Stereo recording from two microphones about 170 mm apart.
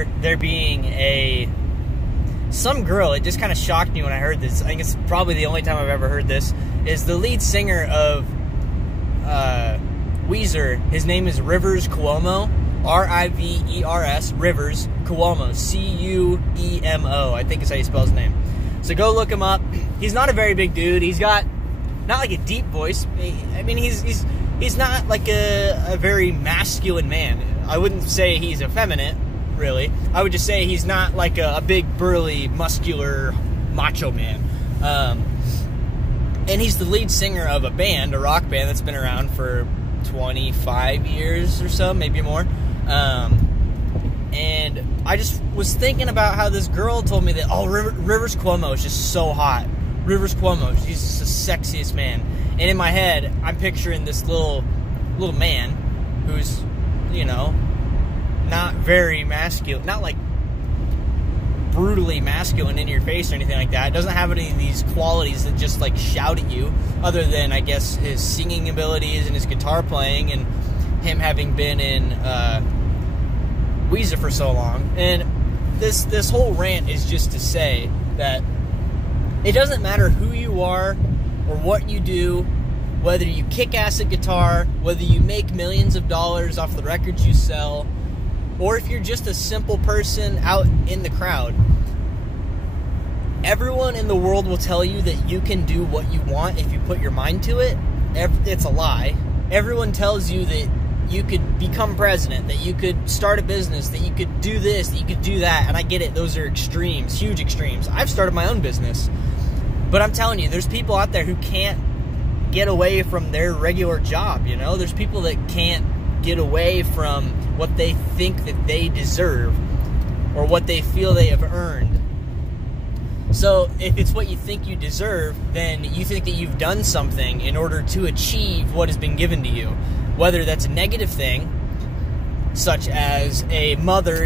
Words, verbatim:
there being a some girl, it just kind of shocked me when I heard this. I think it's probably the only time I've ever heard this, is the lead singer of uh, Weezer. His name is Rivers Cuomo, R I V E R S, Rivers Cuomo, C U E M O, I think is how you spell his name. So go look him up. He's not a very big dude. He's got not like a deep voice. I mean, he's he's he's not like a, a very masculine man. I wouldn't say he's effeminate, really. I would just say he's not like a, a big, burly, muscular, macho man. Um, and he's the lead singer of a band, a rock band that's been around for twenty-five years or so, maybe more. Um, and I just was thinking about how this girl told me that, oh, River, Rivers Cuomo is just so hot. Rivers Cuomo, he's just the sexiest man. And in my head, I'm picturing this little, little man who's, you know, not very masculine, not like brutally masculine in your face or anything like that. Doesn't have any of these qualities that just like shout at you, other than I guess his singing abilities and his guitar playing and him having been in uh, Weezer for so long. And this this whole rant is just to say that it doesn't matter who you are or what you do, whether you kick ass at guitar, whether you make millions of dollars off the records you sell, or if you're just a simple person out in the crowd. Everyone in the world will tell you that you can do what you want if you put your mind to it. It's a lie. Everyone tells you that you could become president, that you could start a business, that you could do this, that you could do that. And I get it, those are extremes, huge extremes. I've started my own business. But I'm telling you, there's people out there who can't get away from their regular job, you know? There's people that can't get away from what they think that they deserve or what they feel they have earned. So if it's what you think you deserve, then you think that you've done something in order to achieve what has been given to you. Whether that's a negative thing, such as a mother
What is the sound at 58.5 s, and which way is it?
Speech, centre (ahead or behind).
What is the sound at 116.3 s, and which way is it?
Speech, 5° right (ahead or behind).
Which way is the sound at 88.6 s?
Centre (ahead or behind).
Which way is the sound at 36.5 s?
Centre (ahead or behind).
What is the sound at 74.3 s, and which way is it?
Speech, centre (ahead or behind).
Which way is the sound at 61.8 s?
20° right (ahead or behind).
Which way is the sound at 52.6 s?
5° right (ahead or behind).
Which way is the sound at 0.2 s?
5° right (ahead or behind).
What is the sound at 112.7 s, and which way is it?
Speech, 5° right (ahead or behind).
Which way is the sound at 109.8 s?
Centre (ahead or behind).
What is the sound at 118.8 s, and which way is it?
Speech, 5° right (ahead or behind).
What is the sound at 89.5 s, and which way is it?
Speech, centre (ahead or behind).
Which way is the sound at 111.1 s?
10° right (ahead or behind).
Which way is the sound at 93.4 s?
5° right (ahead or behind).